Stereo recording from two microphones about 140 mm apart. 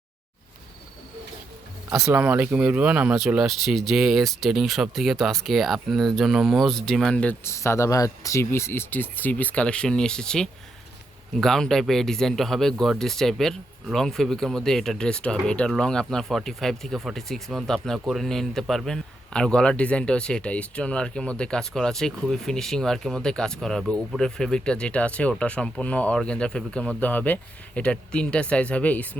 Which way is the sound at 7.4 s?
20° left (ahead or behind).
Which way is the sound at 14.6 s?
5° left (ahead or behind).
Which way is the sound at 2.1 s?
10° right (ahead or behind).